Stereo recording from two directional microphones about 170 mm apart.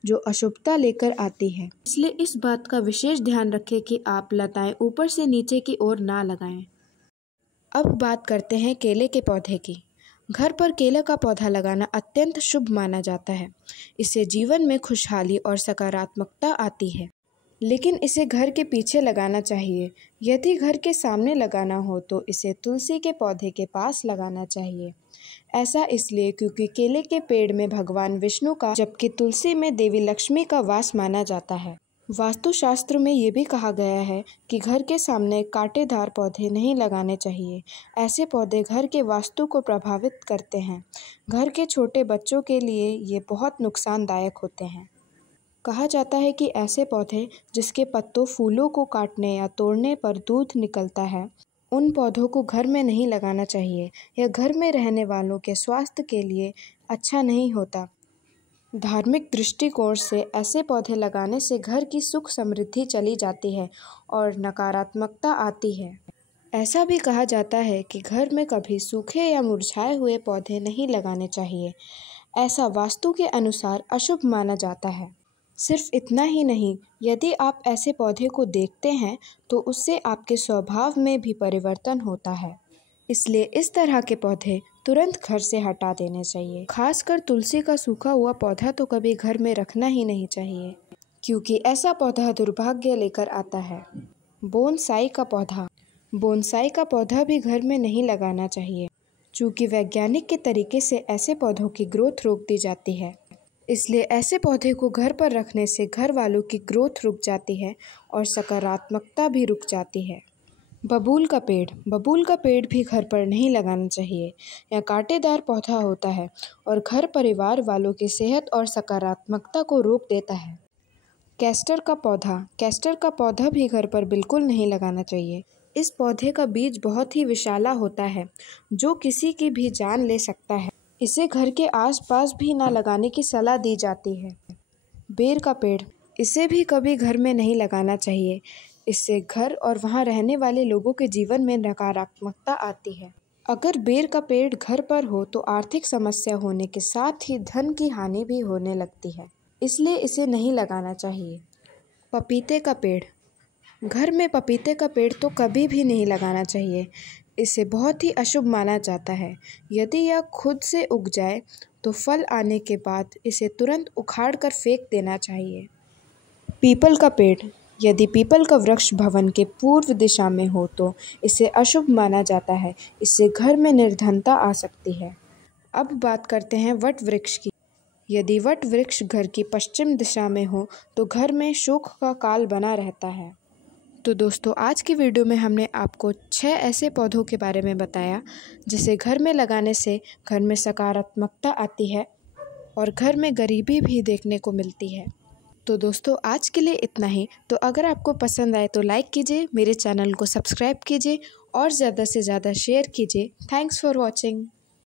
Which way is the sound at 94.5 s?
40° left (ahead or behind).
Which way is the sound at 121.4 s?
40° left (ahead or behind).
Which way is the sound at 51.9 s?
40° left (ahead or behind).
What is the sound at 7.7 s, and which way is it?
Speech, 50° left (ahead or behind).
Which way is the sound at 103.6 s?
50° left (ahead or behind).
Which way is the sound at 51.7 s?
25° left (ahead or behind).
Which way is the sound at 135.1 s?
35° left (ahead or behind).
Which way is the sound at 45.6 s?
40° left (ahead or behind).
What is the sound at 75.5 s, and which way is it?
A woman's voice, 40° left (ahead or behind).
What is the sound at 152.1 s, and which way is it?
A woman's voice, 45° left (ahead or behind).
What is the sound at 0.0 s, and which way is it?
Speech, 20° left (ahead or behind).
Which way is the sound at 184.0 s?
50° left (ahead or behind).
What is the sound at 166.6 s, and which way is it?
A woman's voice, 45° left (ahead or behind).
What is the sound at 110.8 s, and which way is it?
A woman's voice, 40° left (ahead or behind).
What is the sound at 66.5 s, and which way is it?
Speech, 45° left (ahead or behind).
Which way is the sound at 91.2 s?
35° left (ahead or behind).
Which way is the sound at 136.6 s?
45° left (ahead or behind).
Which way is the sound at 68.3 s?
35° left (ahead or behind).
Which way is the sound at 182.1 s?
35° left (ahead or behind).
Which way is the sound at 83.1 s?
45° left (ahead or behind).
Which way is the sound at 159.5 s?
35° left (ahead or behind).